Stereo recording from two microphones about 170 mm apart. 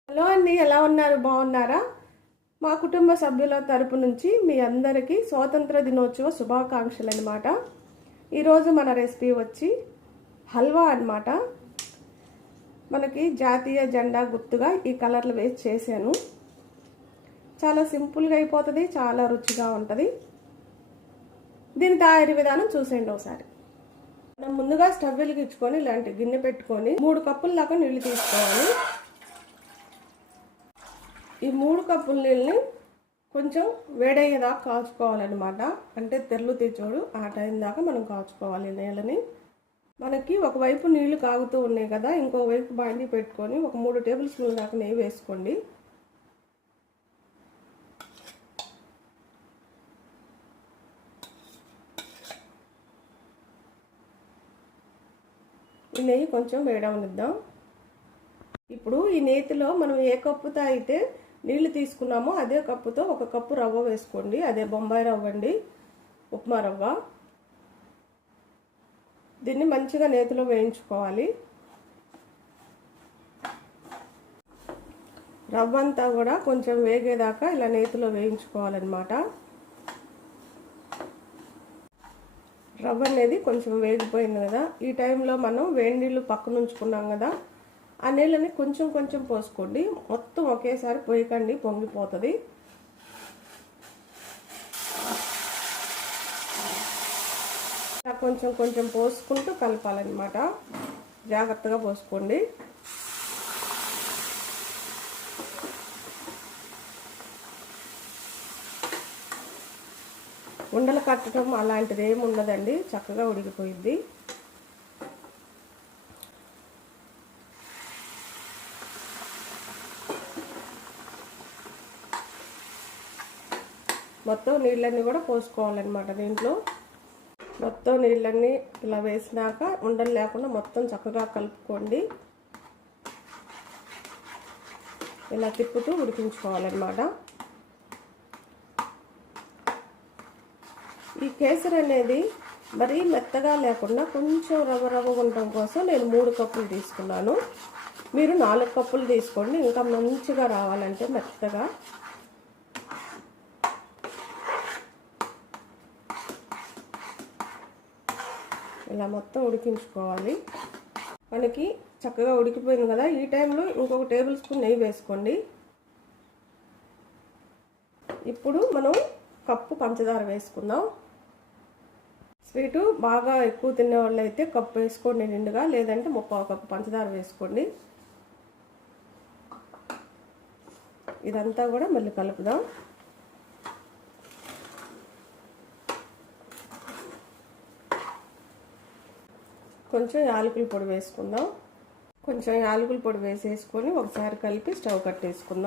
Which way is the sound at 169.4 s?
50° left (ahead or behind).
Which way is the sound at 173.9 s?
50° left (ahead or behind).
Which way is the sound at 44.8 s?
50° left (ahead or behind).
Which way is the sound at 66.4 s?
45° left (ahead or behind).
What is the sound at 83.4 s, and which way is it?
Speech, 45° left (ahead or behind).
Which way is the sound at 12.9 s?
55° left (ahead or behind).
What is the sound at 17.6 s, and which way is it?
A woman's voice, 55° left (ahead or behind).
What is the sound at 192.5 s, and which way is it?
Speech, 60° left (ahead or behind).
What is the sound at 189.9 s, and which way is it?
Speech, 50° left (ahead or behind).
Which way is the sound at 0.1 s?
50° left (ahead or behind).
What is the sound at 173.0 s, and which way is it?
Speech, 55° left (ahead or behind).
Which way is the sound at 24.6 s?
50° left (ahead or behind).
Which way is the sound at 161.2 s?
55° left (ahead or behind).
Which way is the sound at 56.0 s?
50° left (ahead or behind).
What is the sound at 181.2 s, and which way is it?
Speech, 55° left (ahead or behind).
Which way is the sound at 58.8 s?
50° left (ahead or behind).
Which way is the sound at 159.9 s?
40° left (ahead or behind).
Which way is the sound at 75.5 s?
50° left (ahead or behind).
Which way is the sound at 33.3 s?
55° left (ahead or behind).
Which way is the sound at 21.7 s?
50° left (ahead or behind).